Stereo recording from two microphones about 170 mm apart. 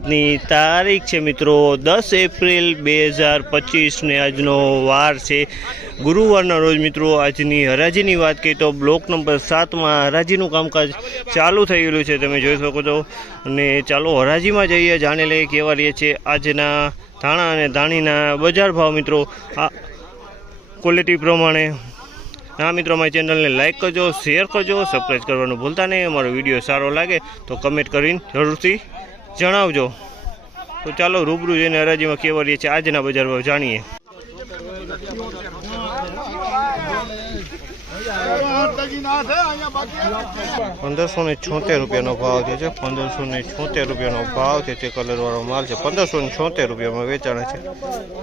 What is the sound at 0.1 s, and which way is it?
Speech, 10° left (ahead or behind).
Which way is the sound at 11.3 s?
15° left (ahead or behind).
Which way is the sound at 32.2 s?
5° left (ahead or behind).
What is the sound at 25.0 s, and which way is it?
Speech, 10° left (ahead or behind).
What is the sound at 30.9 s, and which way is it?
Speech, 5° left (ahead or behind).